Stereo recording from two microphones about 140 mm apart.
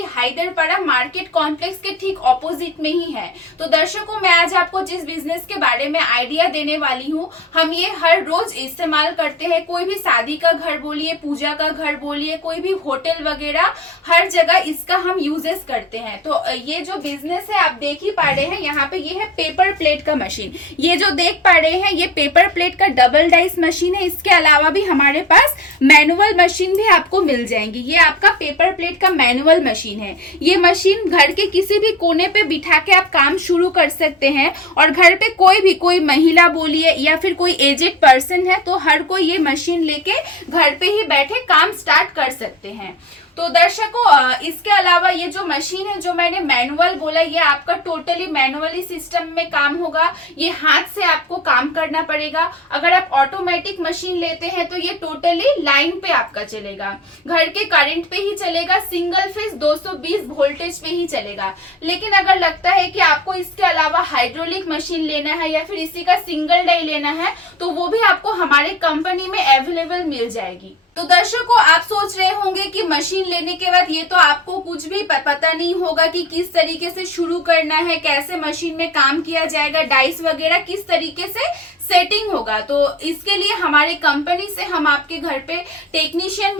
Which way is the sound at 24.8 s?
60° left (ahead or behind).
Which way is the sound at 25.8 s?
90° left.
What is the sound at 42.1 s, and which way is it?
A woman's voice, 10° left (ahead or behind).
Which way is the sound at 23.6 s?
90° left.